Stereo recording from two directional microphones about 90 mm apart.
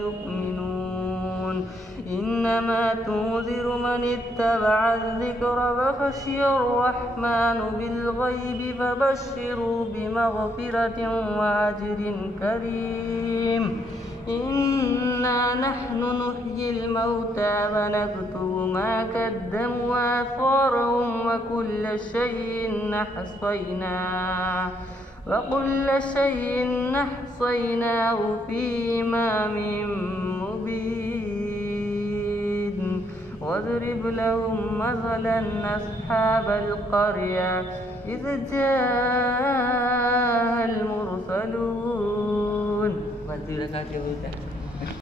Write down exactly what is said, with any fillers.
يؤمنون إنما تنذر من اتبع الذكر وخشي الرحمن بالغيب فبشروا بمغفرة وأجر كريم إنا نحن نحيي الموتى ونكتب ما قدموا وآثارهم وكل شيء أحصيناه وكل شيء أحصيناه في إمام مبين واضرب لهم مثلا أصحاب القرية إذ جاء المرسلون.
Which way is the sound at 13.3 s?
40° left (ahead or behind).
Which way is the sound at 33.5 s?
20° left (ahead or behind).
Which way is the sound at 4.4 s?
10° left (ahead or behind).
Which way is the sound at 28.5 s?
10° left (ahead or behind).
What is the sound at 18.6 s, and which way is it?
Mantra, 20° left (ahead or behind).